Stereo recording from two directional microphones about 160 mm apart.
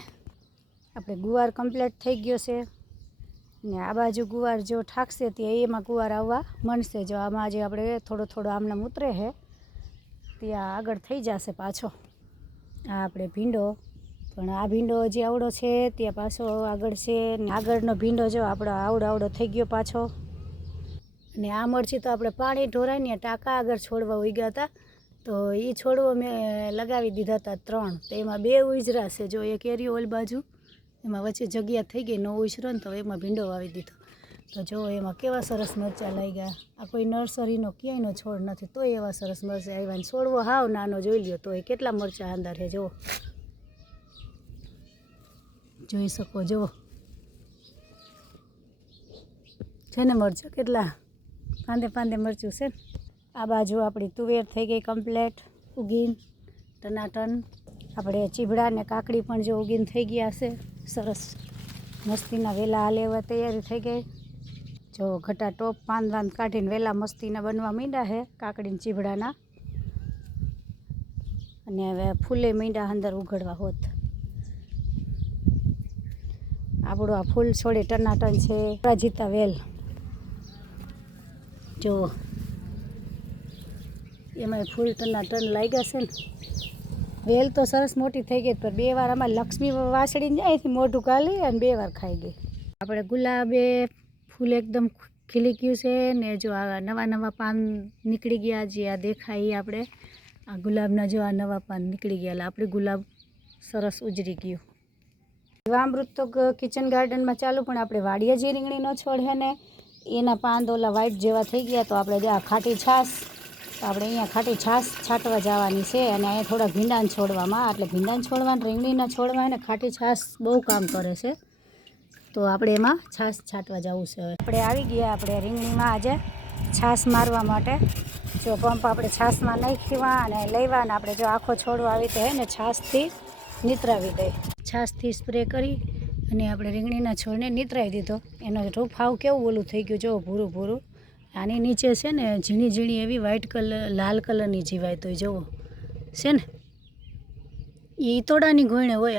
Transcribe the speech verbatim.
આપણે ગુવાર કમ્પ્લીટ થઈ ગયો છે ને આ બાજુ ગુવાર જો ઠાકશે ત્યાં એમાં ગુવાર આવવા મળશે. જો આમાં જે આપણે થોડો થોડો આમને ઉતરે છે ત્યાં આગળ થઈ જશે પાછો. આ આપણે ભીંડો પણ આ ભીંડો હજી આવડો છે ત્યાં પાછો આગળ છે ને આગળનો ભીંડો જો આપણો આવડો આવડો થઈ ગયો પાછો. અને આ મરચી તો આપણે પાણી ઢોરાઈને ટાંકા આગળ છોડવા ઉગ્યા હતા તો એ છોડવો મેં લગાવી દીધા હતા ત્રણ, તો એમાં બે ઉજરા છે. જો એક એરિયો ઓલ બાજુ એમાં વચ્ચે જગ્યા થઈ ગઈ, નો ઉછરો ને તો એમાં ભીંડો વાવી દીધો. તો જો એમાં કેવા સરસ મરચાં લાગ્યા. આ કોઈ નર્સરીનો ક્યાંયનો છોડ નથી તો એવા સરસ મરચાં આવ્યા ને છોડવો હાવ નાનો જોઈ લ્યો તો એ કેટલા મરચાં અંદર છે. જુઓ, જોઈ શકો, જુઓ છે ને મરચાં કેટલા પાંદે પાંદે મરચું છે ને. આ બાજુ આપણી તુવેર થઈ ગઈ કમ્પ્લેટ ઉગીન ટનાટન. આપણે ચીભડા ને કાકડી પણ જો ઉગીન થઈ ગયા છે સરસ મસ્તીના વેલા હાલે એવા તૈયારી થઈ ગઈ. જો ઘટા ટોપ પાંદ વાંદ કાઢીને વેલા મસ્તીના બનવા માંડ્યા છે કાકડીને ચીભડાના. અને હવે ફૂલે માંડ્યા અંદર ઉઘડવા હોત. આપણું આ ફૂલ છોડે ટનાટન છે અપરાજિતા વેલ. જુઓ એમાં ફૂલ ટનાટન લાગ્યા છે ને. વેલ તો સરસ મોટી થઈ ગઈ પણ બે વાર આમાં લક્ષ્મી વાસળીને જાય અહીંથી મોઢું કાઢી અને બે વાર ખાઈ ગઈ. આપણે ગુલાબે ફૂલ એકદમ ખીલી ગયું છે ને જો આ નવા નવા પાન નીકળી ગયા જે આ દેખાય આપણે આ ગુલાબના જો આ નવા પાન નીકળી ગયા એટલે આપણે ગુલાબ સરસ ઉજરી ગયું. જીવામૃત તો કિચન ગાર્ડનમાં ચાલુ પણ આપણે વાડિયા જે રીંગણીનો છોડ છે ને એના પાન ઓલા વ્હાઈટ જેવા થઈ ગયા તો આપણે આ ખાટી છાશ તો આપણે અહીંયા ખાટી છાશ છાંટવા જવાની છે. અને અહીંયા થોડા ભીંડાને છોડવામાં એટલે ભીંડાને છોડવા રીંગણીના છોડવા ને ખાટી છાશ બહુ કામ કરે છે તો આપણે એમાં છાશ છાંટવા જવું છે. આપણે આવી ગયા આપણે રીંગણીમાં આજે છાશ મારવા માટે. જો પંપ આપણે છાશમાં નાખીવા અને લેવા અને આપણે જો આખો છોડવો આવી તો હે ને છાશથી નીતરાવી દઈએ. છાશથી સ્પ્રે કરી અને આપણે રીંગણીના છોડને નીતરાવી દીધો. એનો રૂફાવ કેવું ઓલું થઈ ગયું જો ભૂરું ભૂરું. આની નીચે છે ને ઝીણી ઝીણી એવી વ્હાઈટ કલર લાલ કલરની જીવાય તો જુઓ છે ને એ ઈતોડાની ગોયણે હોય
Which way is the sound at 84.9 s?
25° left (ahead or behind).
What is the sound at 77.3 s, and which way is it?
Speech, 25° left (ahead or behind).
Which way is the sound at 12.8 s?
15° left (ahead or behind).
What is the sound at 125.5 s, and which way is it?
Speech, 10° left (ahead or behind).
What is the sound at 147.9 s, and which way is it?
A woman's voice, centre (ahead or behind).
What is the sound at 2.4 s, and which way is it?
Speech, 5° right (ahead or behind).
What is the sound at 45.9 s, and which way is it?
Speech, 20° left (ahead or behind).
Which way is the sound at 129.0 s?
10° left (ahead or behind).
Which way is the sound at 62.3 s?
10° left (ahead or behind).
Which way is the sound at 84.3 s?
15° left (ahead or behind).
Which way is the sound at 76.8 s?
15° left (ahead or behind).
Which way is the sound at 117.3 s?
35° left (ahead or behind).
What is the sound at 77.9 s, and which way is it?
A woman's voice, 15° left (ahead or behind).